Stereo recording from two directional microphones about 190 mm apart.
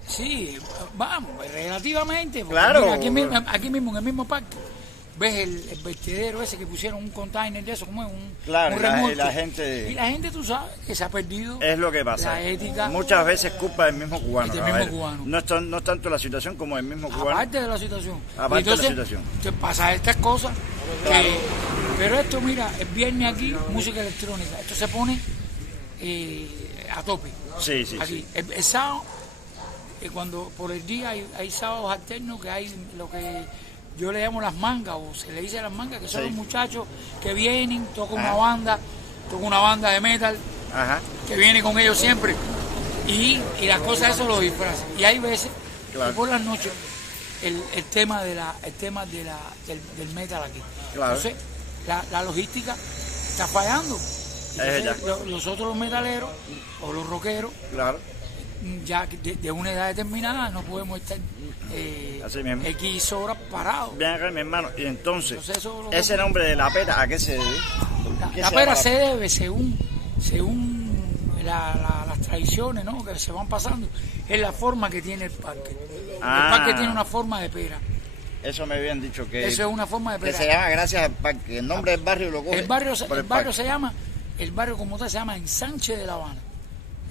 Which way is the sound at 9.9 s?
20° right (ahead or behind).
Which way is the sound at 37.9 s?
Centre (ahead or behind).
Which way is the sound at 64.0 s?
10° left (ahead or behind).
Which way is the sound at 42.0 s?
15° right (ahead or behind).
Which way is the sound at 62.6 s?
25° right (ahead or behind).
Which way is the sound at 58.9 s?
25° right (ahead or behind).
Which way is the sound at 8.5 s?
Centre (ahead or behind).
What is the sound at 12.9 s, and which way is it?
Speech, 15° left (ahead or behind).